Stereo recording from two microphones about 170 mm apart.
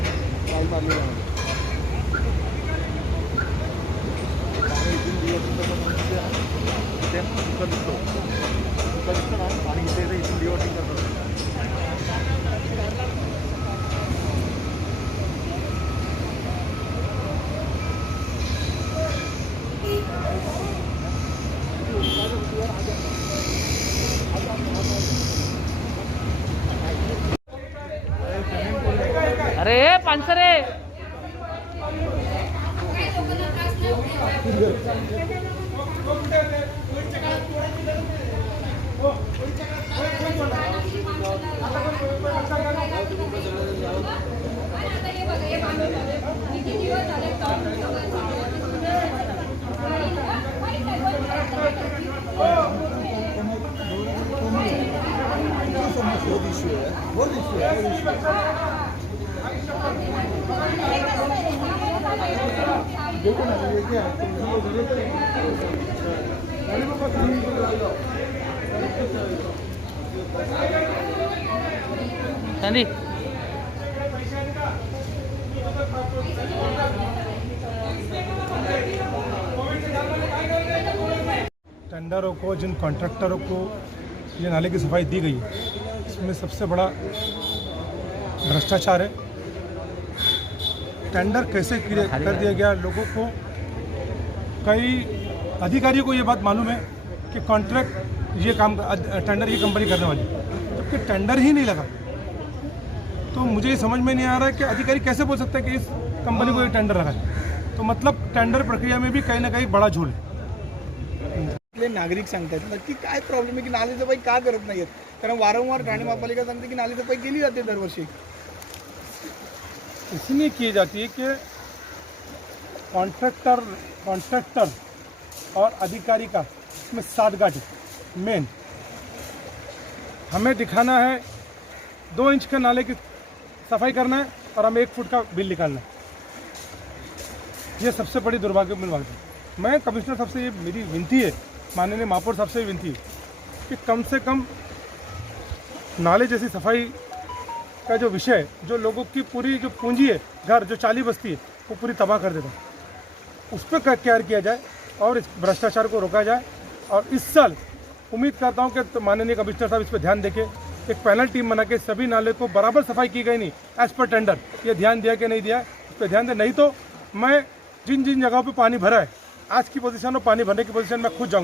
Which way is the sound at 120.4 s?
5° right (ahead or behind).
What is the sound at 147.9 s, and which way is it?
Speech, 10° right (ahead or behind).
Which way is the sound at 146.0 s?
10° right (ahead or behind).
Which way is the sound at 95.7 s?
5° right (ahead or behind).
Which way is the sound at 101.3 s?
Centre (ahead or behind).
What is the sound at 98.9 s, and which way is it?
Speech, 5° right (ahead or behind).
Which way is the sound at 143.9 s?
10° right (ahead or behind).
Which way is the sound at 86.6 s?
5° right (ahead or behind).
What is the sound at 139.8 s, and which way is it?
Speech, 10° right (ahead or behind).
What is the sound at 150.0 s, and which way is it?
Speech, 10° right (ahead or behind).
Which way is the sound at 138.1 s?
10° right (ahead or behind).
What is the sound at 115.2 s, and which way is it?
Speech, 60° right (ahead or behind).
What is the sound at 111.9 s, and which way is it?
Speech, 65° right (ahead or behind).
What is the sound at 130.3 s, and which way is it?
Speech, 15° right (ahead or behind).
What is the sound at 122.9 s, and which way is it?
Speech, 20° right (ahead or behind).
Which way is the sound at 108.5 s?
5° right (ahead or behind).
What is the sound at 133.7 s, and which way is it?
Speech, 30° right (ahead or behind).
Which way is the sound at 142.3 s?
15° right (ahead or behind).